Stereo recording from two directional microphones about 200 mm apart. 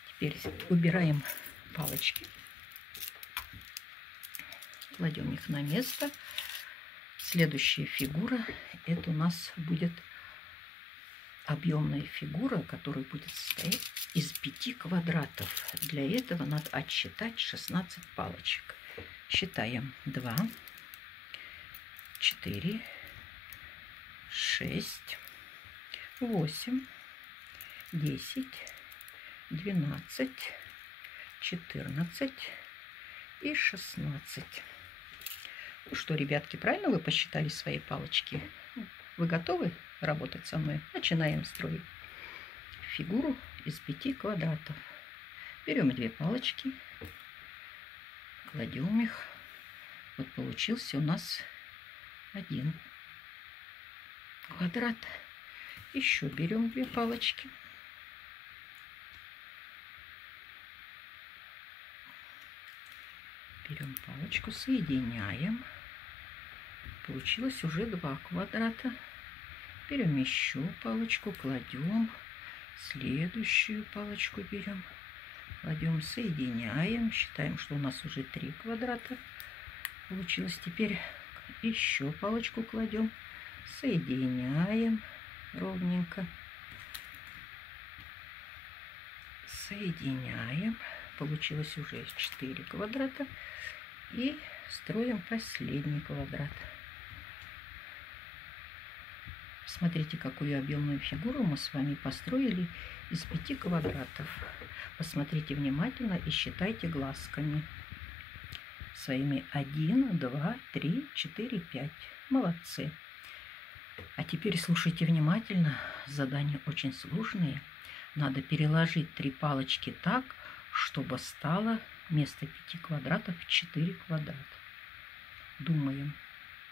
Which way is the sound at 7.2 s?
5° right (ahead or behind).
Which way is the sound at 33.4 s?
10° right (ahead or behind).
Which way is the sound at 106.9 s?
15° left (ahead or behind).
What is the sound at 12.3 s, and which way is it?
Speech, 10° left (ahead or behind).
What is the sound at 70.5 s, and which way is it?
Speech, 15° left (ahead or behind).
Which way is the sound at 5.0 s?
Centre (ahead or behind).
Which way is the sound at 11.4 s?
Centre (ahead or behind).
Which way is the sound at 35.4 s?
Centre (ahead or behind).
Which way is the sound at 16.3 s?
15° left (ahead or behind).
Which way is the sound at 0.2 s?
5° left (ahead or behind).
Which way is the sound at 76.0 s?
10° right (ahead or behind).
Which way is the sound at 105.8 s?
Centre (ahead or behind).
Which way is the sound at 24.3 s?
Centre (ahead or behind).